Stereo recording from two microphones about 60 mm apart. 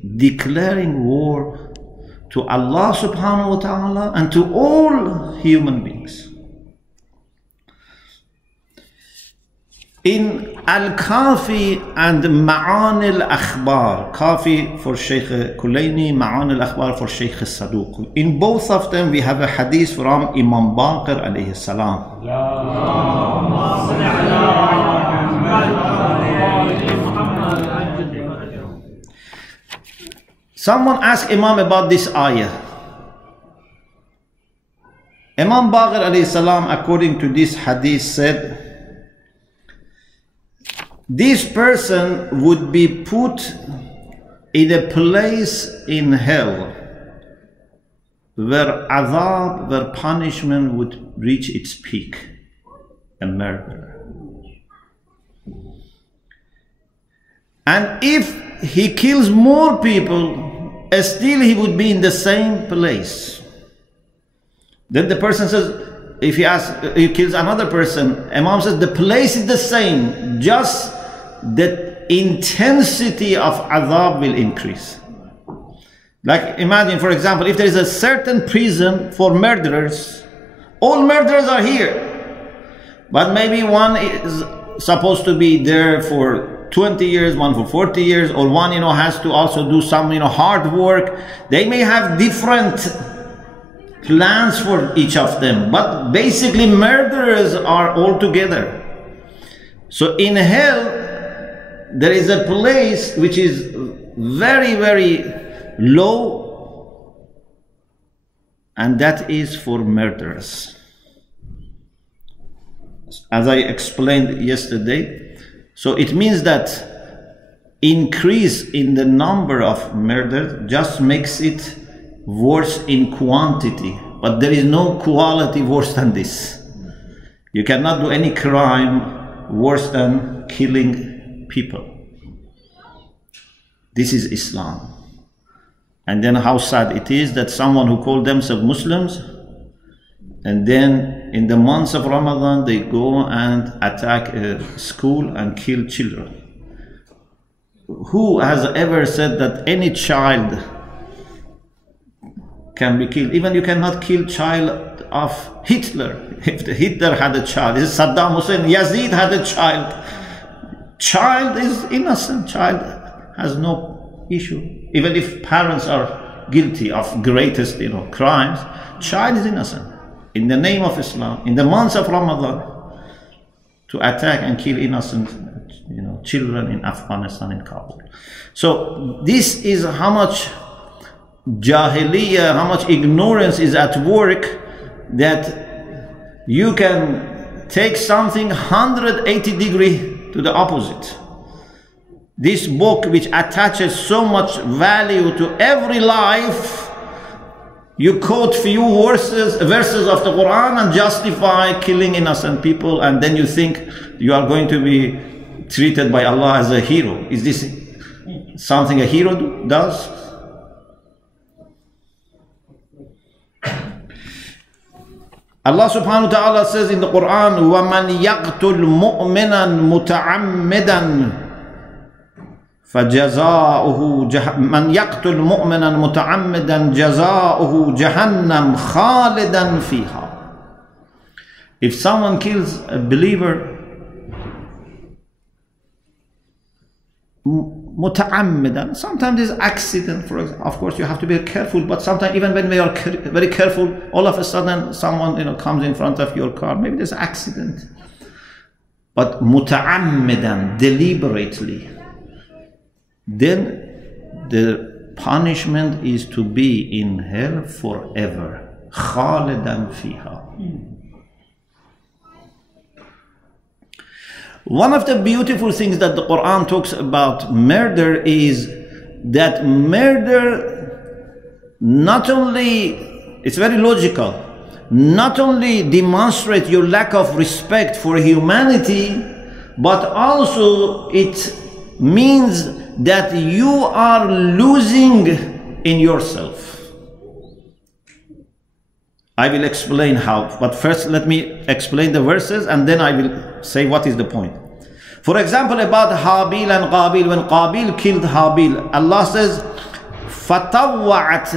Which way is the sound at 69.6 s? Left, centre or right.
Centre.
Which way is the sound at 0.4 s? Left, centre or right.
Centre.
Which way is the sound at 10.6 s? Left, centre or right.
Centre.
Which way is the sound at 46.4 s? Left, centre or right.
Centre.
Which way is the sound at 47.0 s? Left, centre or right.
Centre.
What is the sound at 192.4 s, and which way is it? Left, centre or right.
A man's voice, centre.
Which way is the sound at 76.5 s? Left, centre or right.
Centre.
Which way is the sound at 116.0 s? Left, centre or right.
Centre.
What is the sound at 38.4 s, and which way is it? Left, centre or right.
A man's voice, centre.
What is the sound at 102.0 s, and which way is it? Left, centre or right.
A man's voice, centre.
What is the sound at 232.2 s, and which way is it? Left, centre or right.
A man's voice, centre.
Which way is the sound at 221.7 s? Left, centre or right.
Centre.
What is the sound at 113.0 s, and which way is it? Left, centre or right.
Speech, centre.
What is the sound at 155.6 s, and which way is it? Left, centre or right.
A man's voice, centre.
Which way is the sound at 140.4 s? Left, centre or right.
Centre.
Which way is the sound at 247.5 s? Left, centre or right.
Centre.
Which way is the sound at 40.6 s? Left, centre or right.
Left.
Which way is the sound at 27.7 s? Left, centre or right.
Centre.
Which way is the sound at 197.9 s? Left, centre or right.
Centre.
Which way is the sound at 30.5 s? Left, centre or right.
Centre.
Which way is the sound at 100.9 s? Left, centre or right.
Centre.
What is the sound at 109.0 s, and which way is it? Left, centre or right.
Speech, centre.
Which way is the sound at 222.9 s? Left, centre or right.
Centre.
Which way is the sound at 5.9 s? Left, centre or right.
Centre.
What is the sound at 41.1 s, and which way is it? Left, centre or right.
A man's voice, centre.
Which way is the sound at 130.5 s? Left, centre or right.
Centre.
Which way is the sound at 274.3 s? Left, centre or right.
Centre.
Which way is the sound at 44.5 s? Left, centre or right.
Centre.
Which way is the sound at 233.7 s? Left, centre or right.
Centre.